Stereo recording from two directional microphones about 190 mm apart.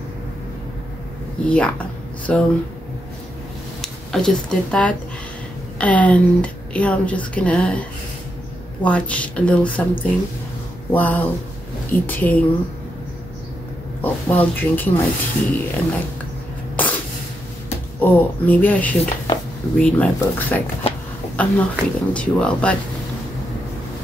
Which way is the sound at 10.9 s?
10° left (ahead or behind).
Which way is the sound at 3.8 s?
5° left (ahead or behind).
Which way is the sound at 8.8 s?
5° left (ahead or behind).